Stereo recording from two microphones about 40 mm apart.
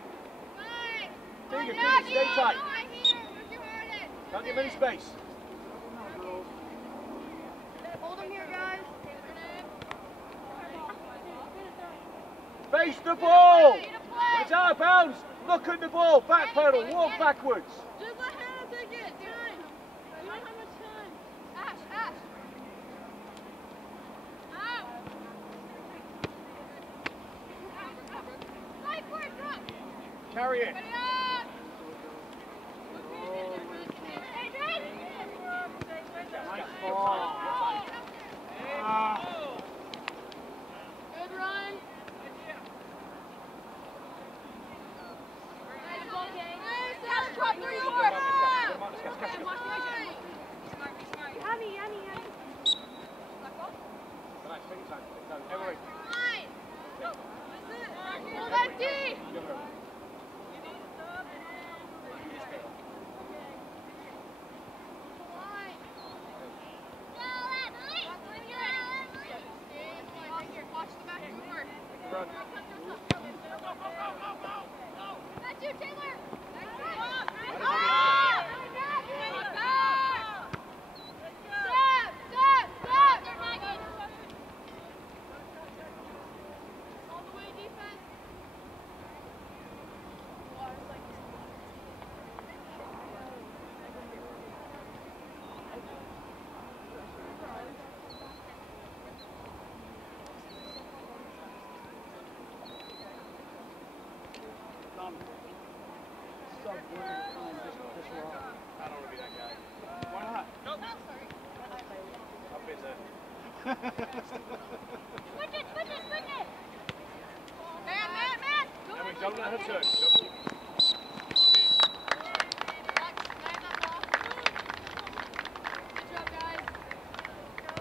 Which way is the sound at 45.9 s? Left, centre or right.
Centre.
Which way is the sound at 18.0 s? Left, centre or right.
Centre.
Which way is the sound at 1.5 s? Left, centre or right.
Centre.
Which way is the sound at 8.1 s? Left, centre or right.
Right.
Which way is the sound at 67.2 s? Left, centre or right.
Centre.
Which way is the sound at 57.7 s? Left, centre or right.
Centre.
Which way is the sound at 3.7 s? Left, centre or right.
Centre.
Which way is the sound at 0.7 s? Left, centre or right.
Centre.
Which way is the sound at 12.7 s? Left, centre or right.
Centre.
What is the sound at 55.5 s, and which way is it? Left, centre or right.
Boat, centre.